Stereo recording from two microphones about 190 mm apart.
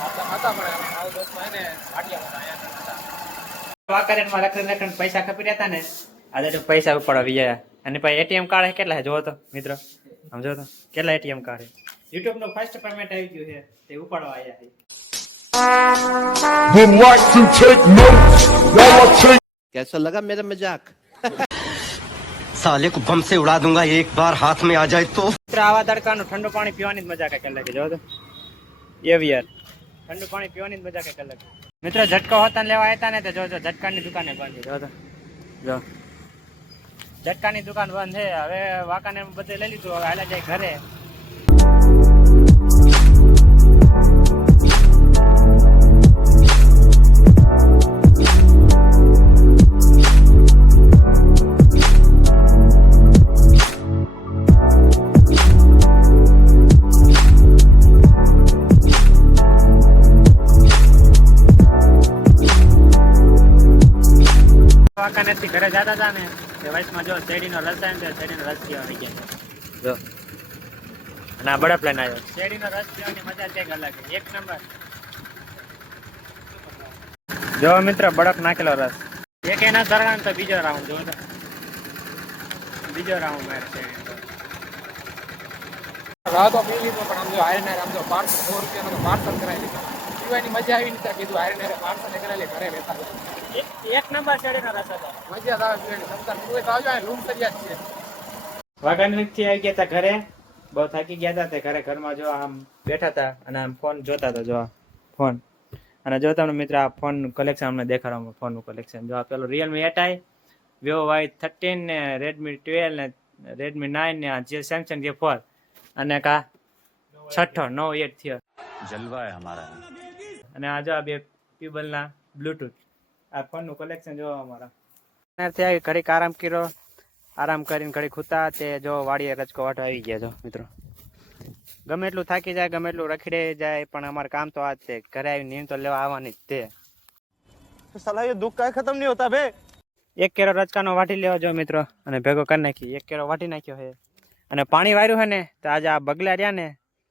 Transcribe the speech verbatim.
વાકરેનમાં લખન લખન પૈસા ખપી રહ્યા હતા ને આજે તો પૈસા ઉપાડવા ગયા અને પછી એટીએમ કાર્ડ કેટલા છે જોવો તો મિત્રો સમજો તો કેટલા એટીએમ કાર્ડ છે યુટ્યુબ નું ફર્સ્ટ પેમેન્ટ આવી ગયું છે તે ઉપાડવા આવ્યા છે कैसा लगा मेरा मजाक साले को बम से उड़ा दूंगा एक बार हाथ में आ जाए तो आवा तड़काનું ઠંડુ પાણી પીવાની જ મજા કઈ અલગ છે જો તો એવી યાર ઠંડુ પાણી પીવાની જ મજા કઈ અલગ મિત્રો ઝટકો હોતા લેવા આવ્યા ને તો જો જો ઝટકાની દુકાને બંધ છે જો તો જો ઝટકાની દુકાન બંધ છે હવે વાકાને બધે લઈ લીધું હવે હાલા જાય ઘરે વાકાનેથી ઘરે જતા હતા ને તે વયસમાં જો શેરડીનો રસ આવે ને શેરડીનો રસ પીવા આવી ગયા જો અને આ બડા પ્લાન આવ્યો શેરડીનો રસ પીવાની મજા જ કંઈક અલગ એક નંબર જો મિત્ર બરફ નાખેલો રસ એક એના ધરવાનું તો બીજો રાઉન્ડ જો તો બીજો રાઉન્ડ મારે શેરડીનો રાતો પી લીધો પણ આમ જો હારીને આમ જો પાંચસો સો રૂપિયાનો પાર્સલ કરાવી લીધો પીવાની મજા આવી ને કીધું હારીને પાર્સલ કરાવી ઘરે લેતા એક નંબર શેરડીનો રસ હતો મજા આવે પીવાની સંતાન કોઈ તો આવ્યો રૂમ તૈયાર છે વાગાનથી આવી ગયા હતા ઘરે બહુ થાકી ગયા હતા તે ઘરે ઘરમાં જો આમ બેઠા હતા અને આમ ફોન જોતા હતા જો ફોન અને જો તમને મિત્ર આ ફોન કલેક્શન અમને દેખાડવામાં ફોનનું કલેક્શન જો આ પેલો Realme at I Vivo Y thirteen ને રેડમી ટ્વેલ્વ ને રેડમી નાઇન ને આ જે સેમસંગ જે ફોર અને કા છઠ્ઠો નવ એટ થયો જલવા હે અમારા અને આ જો આ બે પીબલના બ્લૂટૂથ આ ફોનનું કલેક્શન જોવા અમારા ત્યાંથી ઘડીક આરામ કર્યો આરામ કરીને ઘડીક ખૂતા તે જો વાડીએ રચકો વાટો આવી ગયા જો મિત્રો ગમે એટલું થાકી જાય ગમે એટલું રખડે જાય પણ અમારે કામ તો આ જ છે ઘરે આવી નીંદ તો લેવા આવવાની જ તે સાલા એ દુઃખ કાંઈ ખતમ નહીં હોતા બે એક કેરો રચકાનો વાટી લેવા જો મિત્રો અને ભેગો કરી નાખી એક કેરો વાટી નાખ્યો છે અને પાણી વાર્યું છે ને તો આજે આ બગલા રહ્યા ને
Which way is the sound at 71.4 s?
5° left (ahead or behind).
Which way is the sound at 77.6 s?
10° left (ahead or behind).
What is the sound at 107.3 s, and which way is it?
A man's voice, 15° left (ahead or behind).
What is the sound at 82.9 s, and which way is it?
Speech, 5° right (ahead or behind).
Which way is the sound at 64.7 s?
5° right (ahead or behind).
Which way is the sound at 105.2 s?
15° left (ahead or behind).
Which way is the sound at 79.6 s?
5° right (ahead or behind).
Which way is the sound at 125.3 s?
5° right (ahead or behind).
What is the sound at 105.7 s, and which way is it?
Speech, 5° left (ahead or behind).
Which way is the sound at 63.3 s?
Centre (ahead or behind).